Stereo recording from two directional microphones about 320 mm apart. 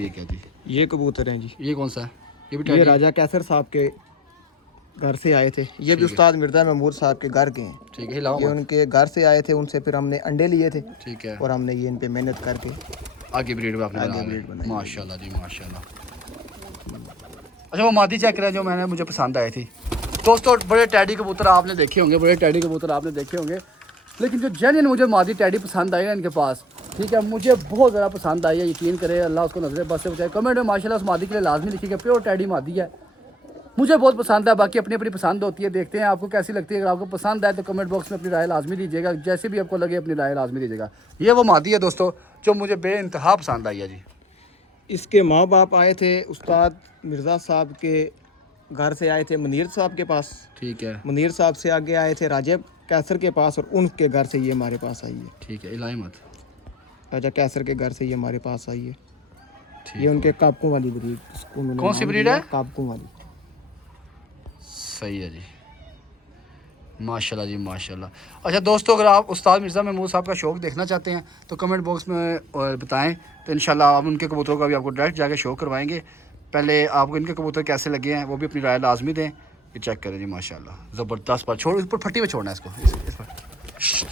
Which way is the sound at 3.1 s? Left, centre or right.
Centre.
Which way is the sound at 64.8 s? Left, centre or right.
Centre.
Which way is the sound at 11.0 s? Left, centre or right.
Centre.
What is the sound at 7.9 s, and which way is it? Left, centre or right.
A man's voice, centre.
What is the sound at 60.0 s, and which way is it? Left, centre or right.
Speech, left.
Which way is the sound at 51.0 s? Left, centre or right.
Centre.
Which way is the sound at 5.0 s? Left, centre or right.
Centre.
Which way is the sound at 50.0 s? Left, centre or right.
Centre.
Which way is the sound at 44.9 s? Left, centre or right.
Centre.